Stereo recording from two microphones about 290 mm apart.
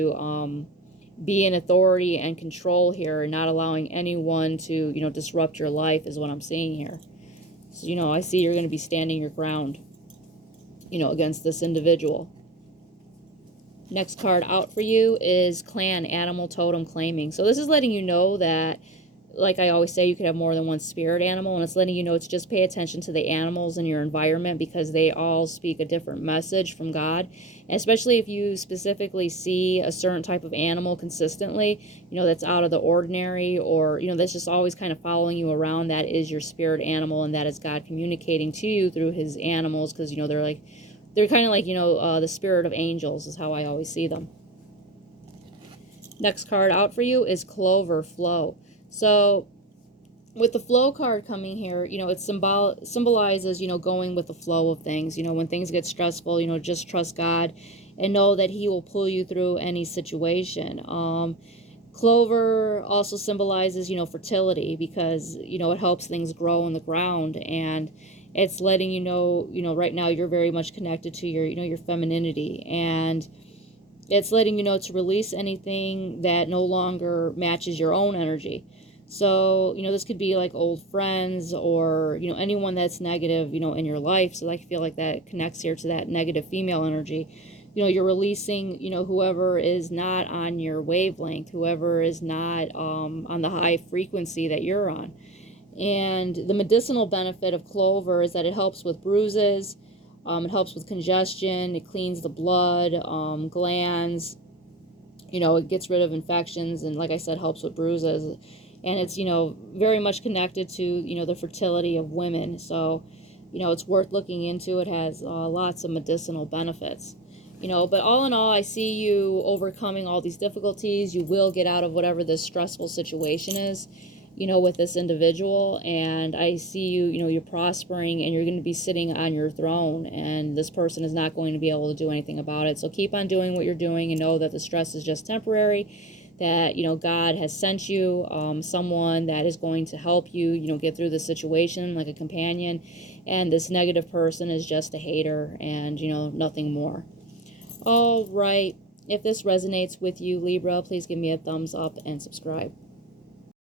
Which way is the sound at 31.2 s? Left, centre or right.
Left.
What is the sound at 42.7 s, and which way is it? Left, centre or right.
Speech, left.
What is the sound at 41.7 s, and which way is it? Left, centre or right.
Speech, left.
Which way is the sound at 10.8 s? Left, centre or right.
Left.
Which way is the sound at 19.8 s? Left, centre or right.
Left.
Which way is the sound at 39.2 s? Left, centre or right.
Left.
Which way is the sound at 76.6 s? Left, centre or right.
Left.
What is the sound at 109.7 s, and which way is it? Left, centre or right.
Speech, left.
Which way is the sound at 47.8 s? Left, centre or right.
Left.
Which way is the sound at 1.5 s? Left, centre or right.
Left.